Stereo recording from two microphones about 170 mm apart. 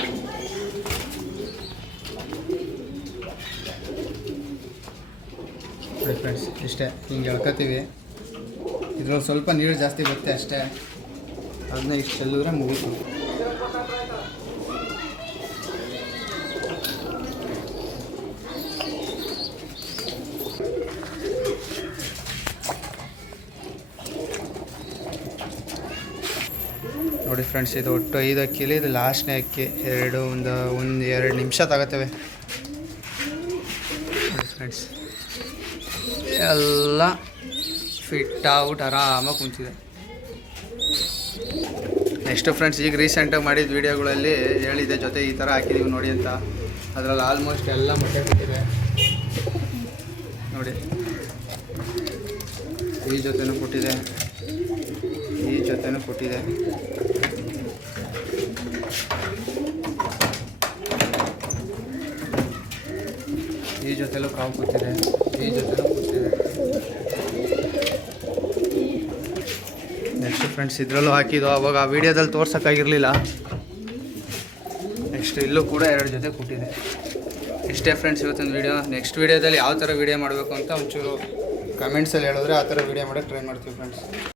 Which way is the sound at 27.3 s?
Centre (ahead or behind).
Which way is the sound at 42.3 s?
5° right (ahead or behind).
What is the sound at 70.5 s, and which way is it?
Speech, 5° left (ahead or behind).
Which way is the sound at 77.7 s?
Centre (ahead or behind).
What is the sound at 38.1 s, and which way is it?
A man's voice, centre (ahead or behind).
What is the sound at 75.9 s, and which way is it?
Speech, 10° left (ahead or behind).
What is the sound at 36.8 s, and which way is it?
Speech, 10° right (ahead or behind).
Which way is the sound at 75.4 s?
Centre (ahead or behind).